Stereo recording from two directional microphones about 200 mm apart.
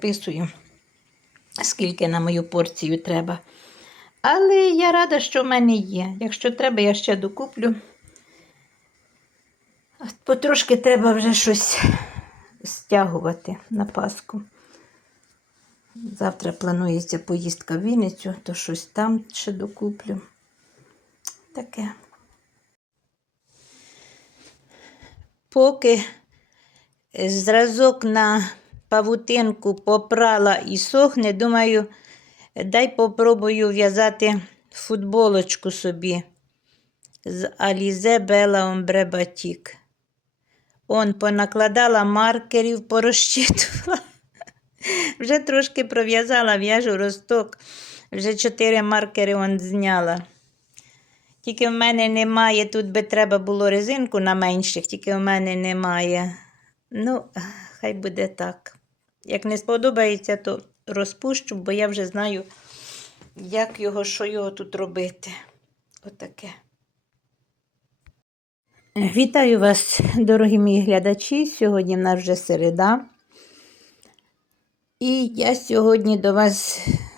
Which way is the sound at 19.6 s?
15° left (ahead or behind).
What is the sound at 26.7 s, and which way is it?
Speech, 10° left (ahead or behind).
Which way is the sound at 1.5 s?
Centre (ahead or behind).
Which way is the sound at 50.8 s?
5° left (ahead or behind).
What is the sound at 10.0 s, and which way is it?
Speech, centre (ahead or behind).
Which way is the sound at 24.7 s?
10° left (ahead or behind).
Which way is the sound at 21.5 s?
15° left (ahead or behind).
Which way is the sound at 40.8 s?
5° left (ahead or behind).